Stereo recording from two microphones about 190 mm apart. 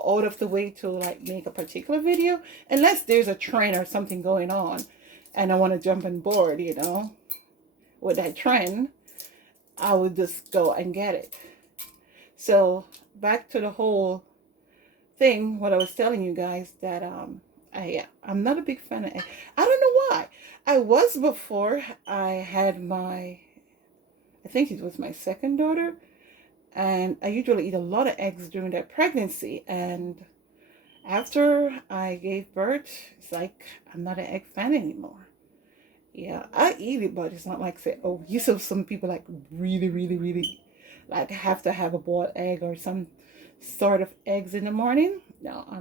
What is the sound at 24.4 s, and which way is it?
Speech, 45° right (ahead or behind).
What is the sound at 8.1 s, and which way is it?
Speech, 45° right (ahead or behind).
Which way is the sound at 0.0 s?
45° right (ahead or behind).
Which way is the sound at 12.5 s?
45° right (ahead or behind).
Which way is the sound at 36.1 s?
50° right (ahead or behind).